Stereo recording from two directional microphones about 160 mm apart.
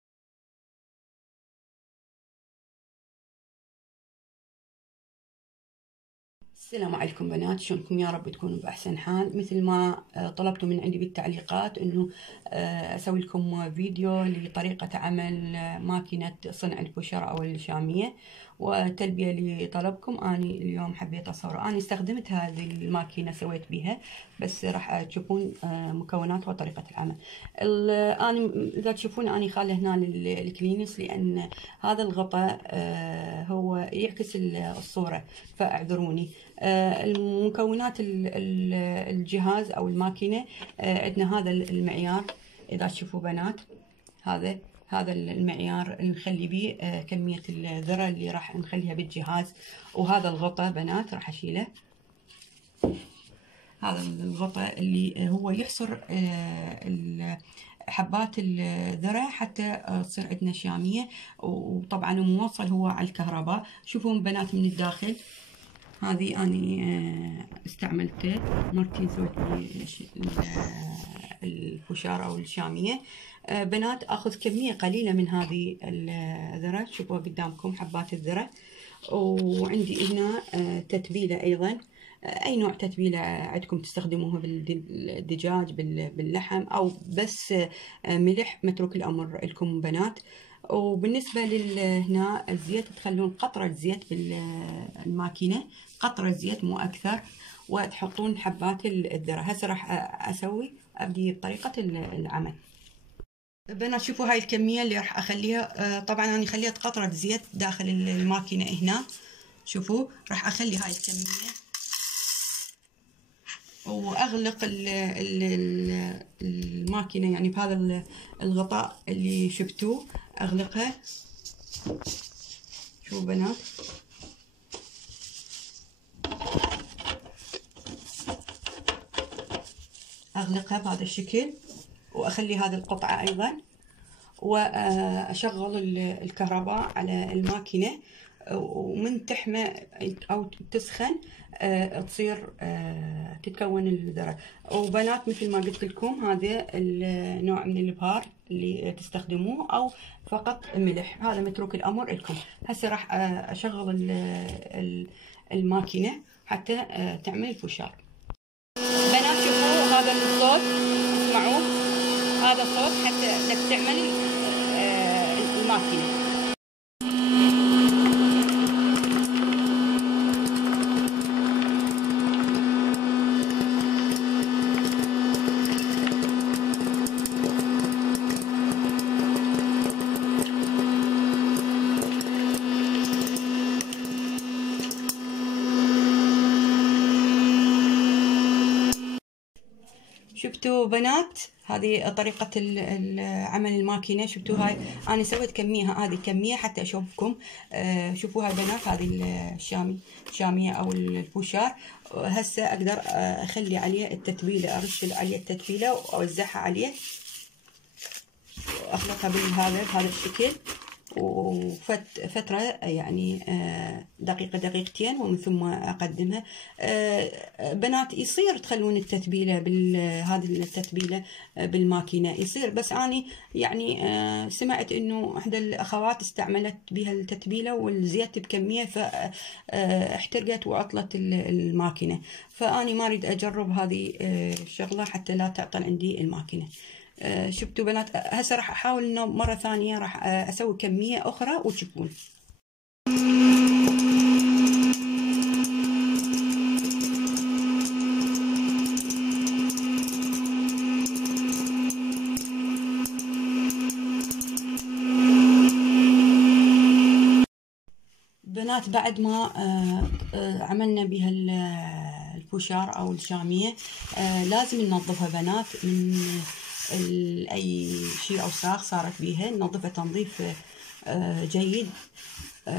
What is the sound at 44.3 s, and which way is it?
Speech, 55° right (ahead or behind).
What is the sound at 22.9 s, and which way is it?
Speech, 65° right (ahead or behind).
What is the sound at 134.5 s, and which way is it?
Speech, 50° right (ahead or behind).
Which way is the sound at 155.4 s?
50° right (ahead or behind).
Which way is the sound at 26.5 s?
45° right (ahead or behind).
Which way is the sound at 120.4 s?
45° right (ahead or behind).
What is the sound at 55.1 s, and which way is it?
Speech, 45° right (ahead or behind).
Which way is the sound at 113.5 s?
10° right (ahead or behind).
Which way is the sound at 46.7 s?
50° right (ahead or behind).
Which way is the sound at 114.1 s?
45° right (ahead or behind).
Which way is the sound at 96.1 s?
35° right (ahead or behind).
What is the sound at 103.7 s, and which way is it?
Speech, 50° right (ahead or behind).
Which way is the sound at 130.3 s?
50° right (ahead or behind).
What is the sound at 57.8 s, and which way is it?
Speech, 50° right (ahead or behind).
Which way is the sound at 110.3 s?
50° right (ahead or behind).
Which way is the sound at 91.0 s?
40° right (ahead or behind).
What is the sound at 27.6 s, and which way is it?
Speech, 55° right (ahead or behind).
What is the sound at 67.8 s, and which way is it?
Speech, 35° right (ahead or behind).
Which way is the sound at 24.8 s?
55° right (ahead or behind).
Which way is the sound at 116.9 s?
45° right (ahead or behind).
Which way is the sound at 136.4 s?
50° right (ahead or behind).